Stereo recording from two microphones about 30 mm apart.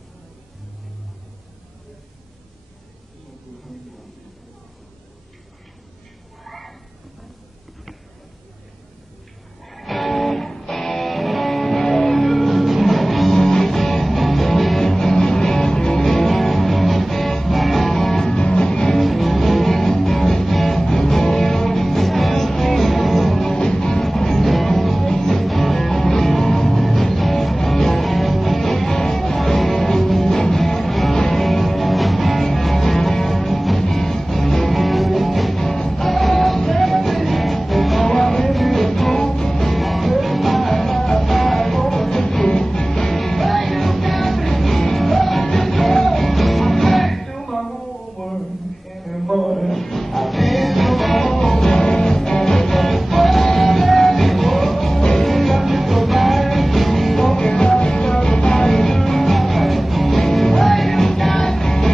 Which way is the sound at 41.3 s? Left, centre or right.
Centre.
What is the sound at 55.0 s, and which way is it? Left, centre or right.
Music, centre.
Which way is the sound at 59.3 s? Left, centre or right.
Centre.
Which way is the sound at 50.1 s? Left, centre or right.
Centre.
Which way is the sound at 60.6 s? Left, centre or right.
Centre.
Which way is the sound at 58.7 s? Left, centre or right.
Centre.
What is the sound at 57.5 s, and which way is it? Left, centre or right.
Music, left.